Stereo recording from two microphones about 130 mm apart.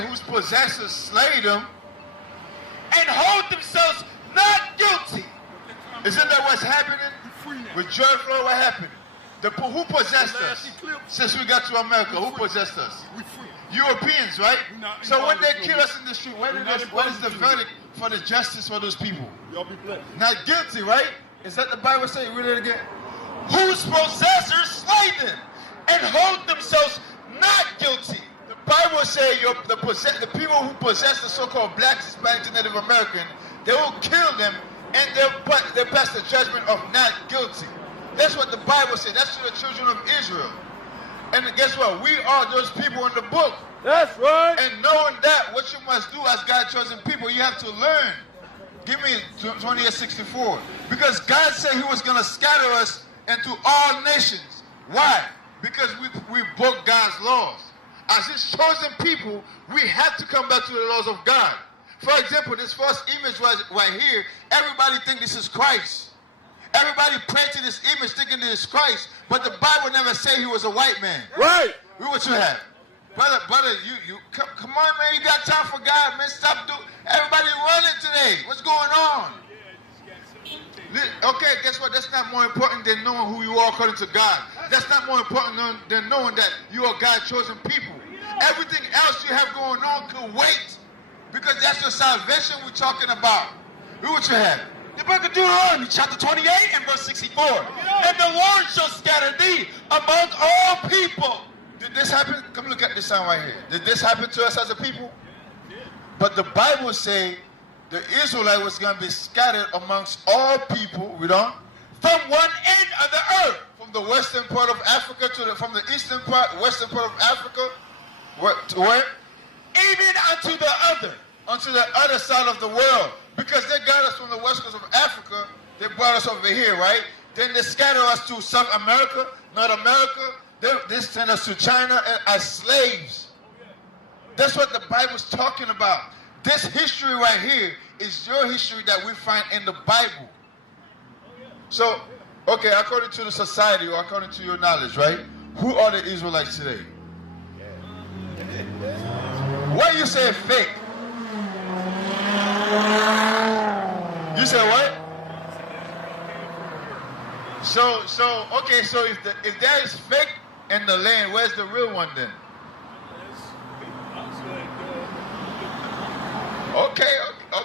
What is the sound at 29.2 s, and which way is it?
A man's voice, 60° left (ahead or behind).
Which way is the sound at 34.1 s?
65° left (ahead or behind).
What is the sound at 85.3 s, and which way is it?
A man's voice, 25° left (ahead or behind).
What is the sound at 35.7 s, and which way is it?
A man's voice, 65° left (ahead or behind).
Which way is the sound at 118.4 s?
25° left (ahead or behind).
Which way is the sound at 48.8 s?
20° left (ahead or behind).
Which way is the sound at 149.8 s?
25° left (ahead or behind).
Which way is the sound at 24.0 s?
25° left (ahead or behind).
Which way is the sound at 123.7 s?
25° left (ahead or behind).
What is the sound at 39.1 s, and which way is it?
A man's voice, 65° left (ahead or behind).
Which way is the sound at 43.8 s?
5° left (ahead or behind).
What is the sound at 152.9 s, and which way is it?
Vehicle, 15° right (ahead or behind).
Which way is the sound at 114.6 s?
25° left (ahead or behind).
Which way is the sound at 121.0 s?
25° left (ahead or behind).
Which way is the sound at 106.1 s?
25° left (ahead or behind).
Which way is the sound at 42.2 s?
25° left (ahead or behind).